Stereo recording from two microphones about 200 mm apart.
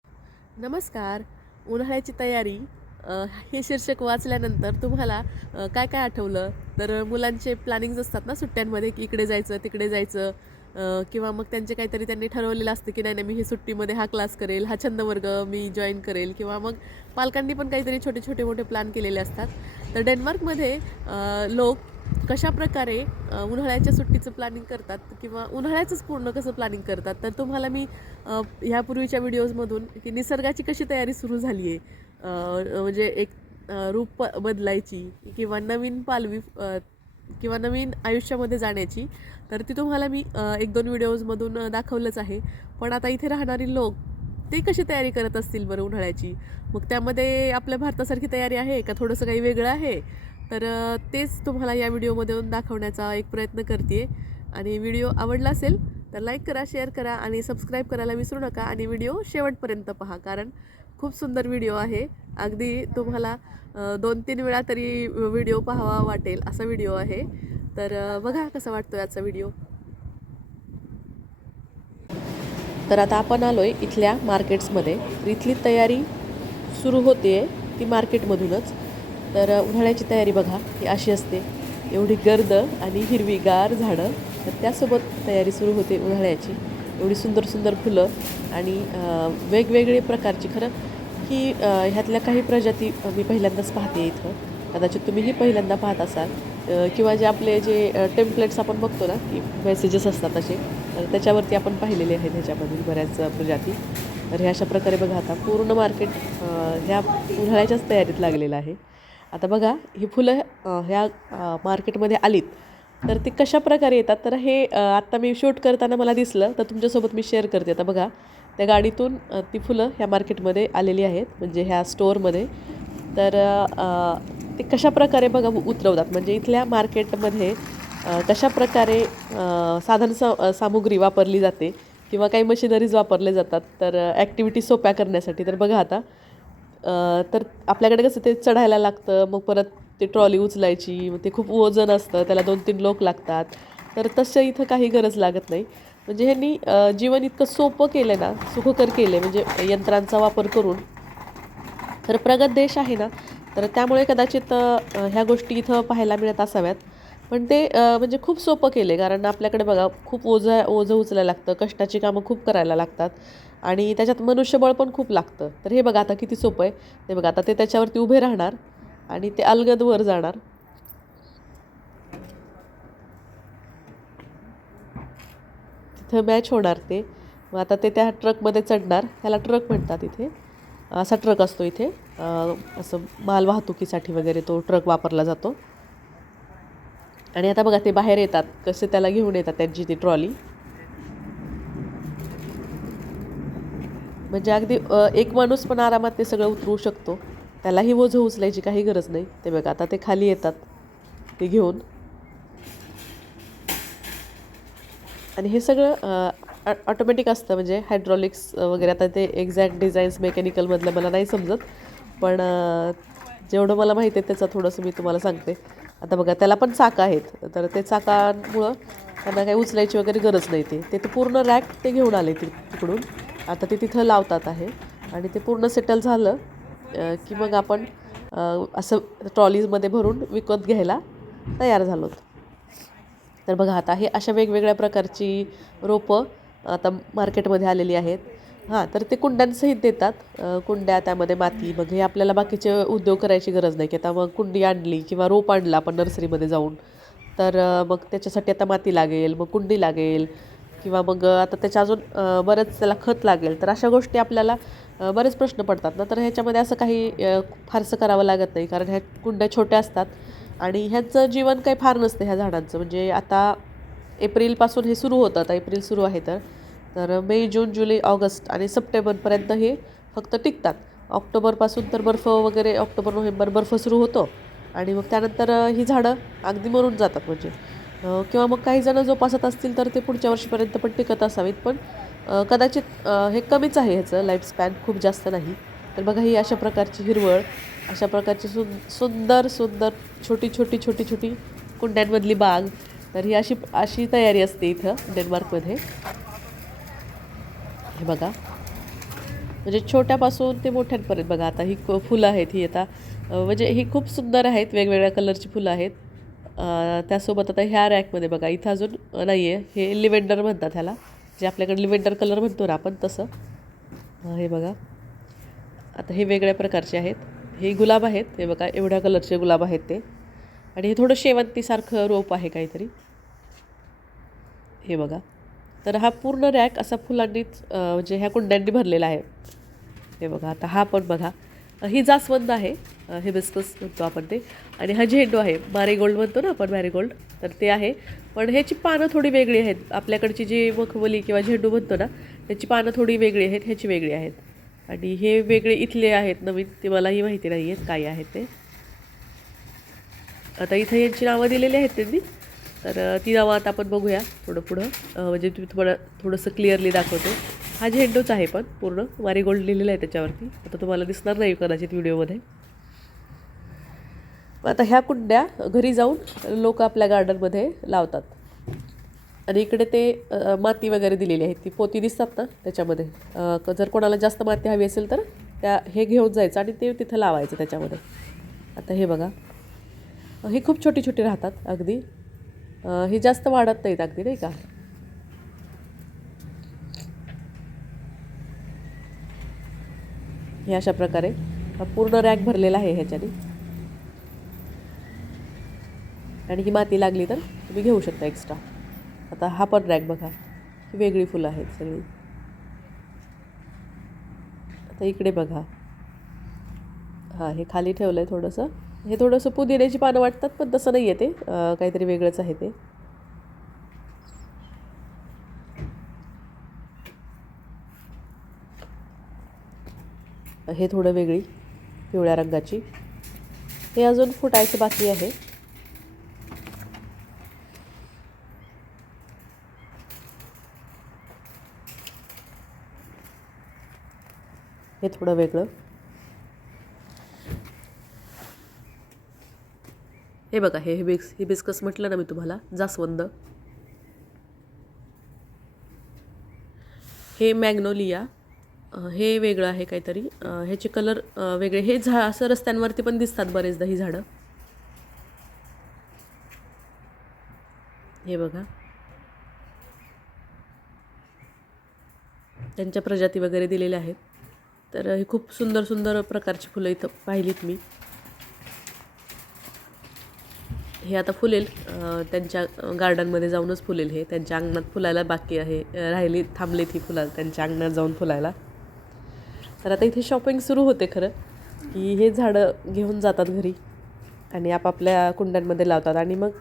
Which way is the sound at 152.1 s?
Centre (ahead or behind).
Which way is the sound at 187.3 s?
Centre (ahead or behind).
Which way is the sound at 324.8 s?
Centre (ahead or behind).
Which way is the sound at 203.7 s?
35° left (ahead or behind).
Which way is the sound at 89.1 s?
Centre (ahead or behind).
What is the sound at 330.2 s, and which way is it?
A woman's voice, centre (ahead or behind).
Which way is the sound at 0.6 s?
20° right (ahead or behind).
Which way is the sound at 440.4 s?
Centre (ahead or behind).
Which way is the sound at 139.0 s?
Centre (ahead or behind).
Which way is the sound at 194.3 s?
Centre (ahead or behind).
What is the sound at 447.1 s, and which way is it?
Speech, centre (ahead or behind).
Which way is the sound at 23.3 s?
25° right (ahead or behind).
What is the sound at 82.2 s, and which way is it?
Speech, centre (ahead or behind).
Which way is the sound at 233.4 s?
Centre (ahead or behind).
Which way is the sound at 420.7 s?
Centre (ahead or behind).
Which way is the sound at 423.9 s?
Centre (ahead or behind).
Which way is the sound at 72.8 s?
Centre (ahead or behind).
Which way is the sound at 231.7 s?
Centre (ahead or behind).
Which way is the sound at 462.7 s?
Centre (ahead or behind).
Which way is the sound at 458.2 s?
Centre (ahead or behind).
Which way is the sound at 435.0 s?
Centre (ahead or behind).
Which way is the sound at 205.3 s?
Centre (ahead or behind).